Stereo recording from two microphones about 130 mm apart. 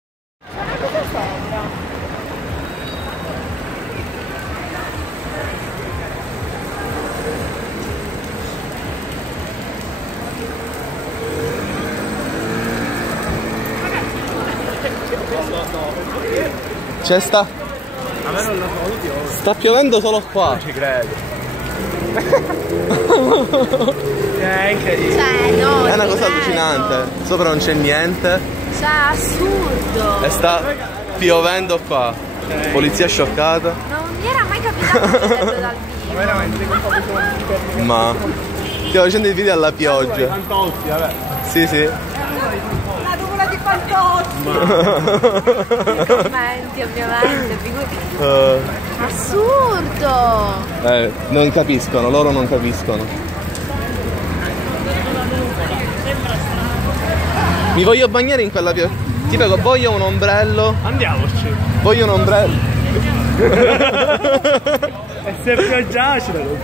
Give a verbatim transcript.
Cosa sembra? C'è sta... A me non lo so, piove. Sta piovendo solo qua. Non ci credo. È incredibile. Cioè, no, è una cosa credo. allucinante. Sopra non c'è niente. Cioè, assurdo. E sta piovendo qua. Okay. Polizia scioccata. Non mi era mai capitato di vederlo dal vivo. Veramente, ma stiamo facendo i video alla pioggia. Fantozzi, vabbè. Sì, sì. La nuvola di Fantozzi. Commenti, ovviamente. Uh. Assurdo. Eh, non capiscono, loro non capiscono. Mi voglio bagnare in quella pioggia. Ti prego, voglio un ombrello. Andiamoci. Voglio un ombrello. E se pioggia ce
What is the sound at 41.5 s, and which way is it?
Speech, 25° left (ahead or behind).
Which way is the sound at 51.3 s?
60° left (ahead or behind).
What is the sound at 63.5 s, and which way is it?
Speech, 30° left (ahead or behind).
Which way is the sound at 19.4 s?
50° left (ahead or behind).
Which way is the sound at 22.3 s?
20° left (ahead or behind).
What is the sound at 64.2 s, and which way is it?
Speech, 35° left (ahead or behind).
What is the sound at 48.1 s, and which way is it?
Speech, 25° left (ahead or behind).